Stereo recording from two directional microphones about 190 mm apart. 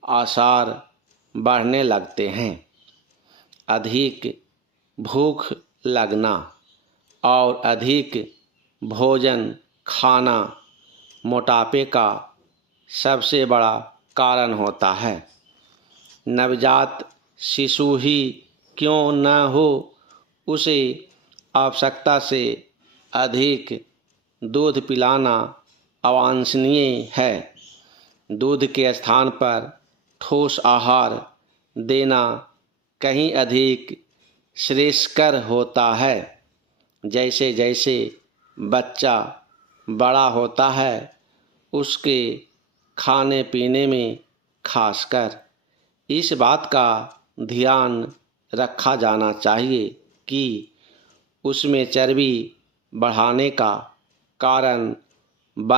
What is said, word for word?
आसार बढ़ने लगते हैं। अधिक भूख लगना और अधिक भोजन खाना मोटापे का सबसे बड़ा कारण होता है। नवजात शिशु ही क्यों न हो, उसे आवश्यकता से अधिक दूध पिलाना अवांछनीय है। दूध के स्थान पर ठोस आहार देना कहीं अधिक श्रेयस्कर होता है। जैसे जैसे बच्चा बड़ा होता है, उसके खाने पीने में खासकर इस बात का ध्यान रखा जाना चाहिए कि उसमें चर्बी बढ़ाने का कारण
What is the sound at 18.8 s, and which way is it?
Speech, 30° right (ahead or behind).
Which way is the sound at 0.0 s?
25° right (ahead or behind).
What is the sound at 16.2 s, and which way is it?
Speech, 30° right (ahead or behind).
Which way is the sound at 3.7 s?
30° right (ahead or behind).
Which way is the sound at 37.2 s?
30° right (ahead or behind).